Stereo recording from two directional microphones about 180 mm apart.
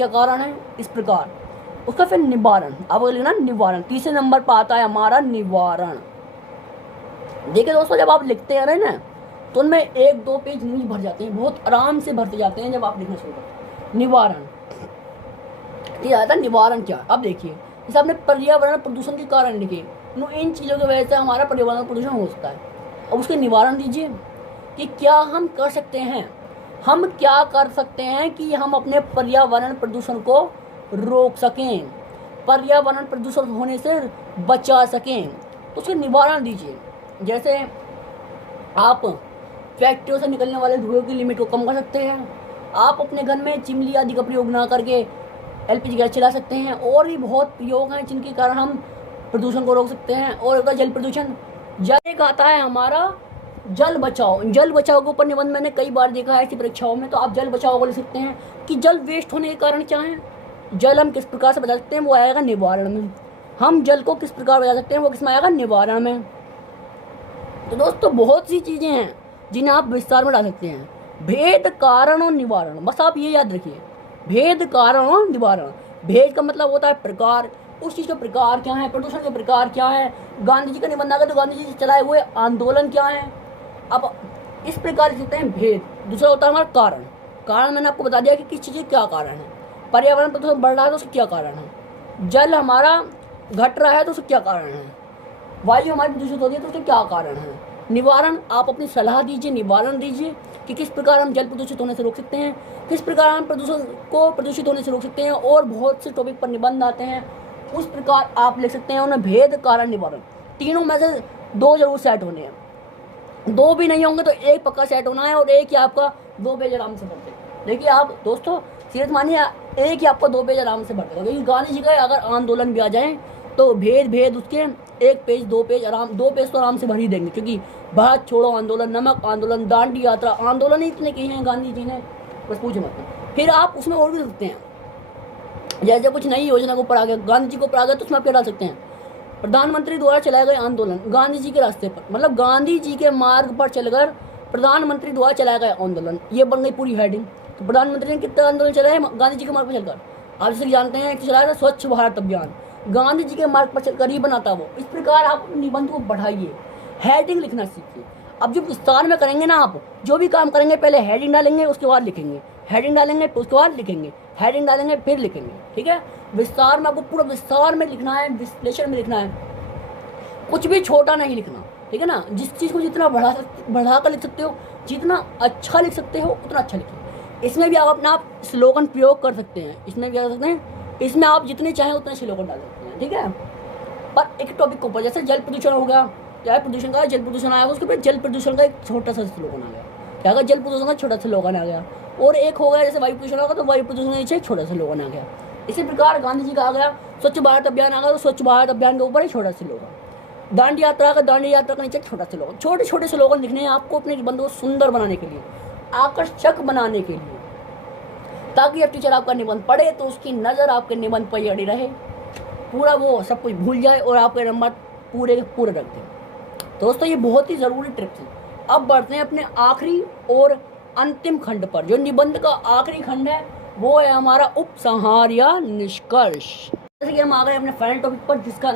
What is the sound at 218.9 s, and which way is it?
Speech, 40° left (ahead or behind).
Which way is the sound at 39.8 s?
35° right (ahead or behind).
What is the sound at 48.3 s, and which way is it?
Speech, 25° right (ahead or behind).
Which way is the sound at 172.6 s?
25° left (ahead or behind).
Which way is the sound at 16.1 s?
15° right (ahead or behind).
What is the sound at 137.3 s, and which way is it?
A woman's voice, 30° left (ahead or behind).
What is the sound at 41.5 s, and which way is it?
A woman's voice, 20° right (ahead or behind).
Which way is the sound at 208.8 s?
25° left (ahead or behind).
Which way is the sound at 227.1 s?
50° left (ahead or behind).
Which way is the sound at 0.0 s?
25° right (ahead or behind).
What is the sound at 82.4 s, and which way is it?
Speech, 20° left (ahead or behind).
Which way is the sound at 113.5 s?
30° left (ahead or behind).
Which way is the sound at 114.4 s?
30° left (ahead or behind).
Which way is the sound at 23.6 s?
25° right (ahead or behind).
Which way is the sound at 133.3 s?
30° left (ahead or behind).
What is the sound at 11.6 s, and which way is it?
A woman's voice, 30° right (ahead or behind).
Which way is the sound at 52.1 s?
35° left (ahead or behind).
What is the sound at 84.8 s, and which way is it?
A woman's voice, 10° left (ahead or behind).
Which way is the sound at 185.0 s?
30° left (ahead or behind).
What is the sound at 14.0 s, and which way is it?
A woman's voice, 30° right (ahead or behind).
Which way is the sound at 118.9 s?
15° left (ahead or behind).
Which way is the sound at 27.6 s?
20° right (ahead or behind).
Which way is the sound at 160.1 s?
30° left (ahead or behind).